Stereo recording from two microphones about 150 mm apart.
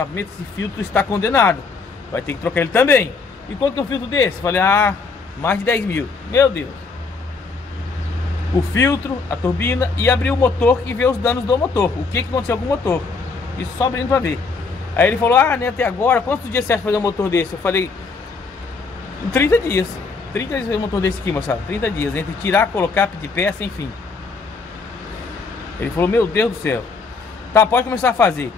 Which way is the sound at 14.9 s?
15° left (ahead or behind).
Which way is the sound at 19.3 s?
15° left (ahead or behind).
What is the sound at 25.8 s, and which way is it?
Speech, 15° left (ahead or behind).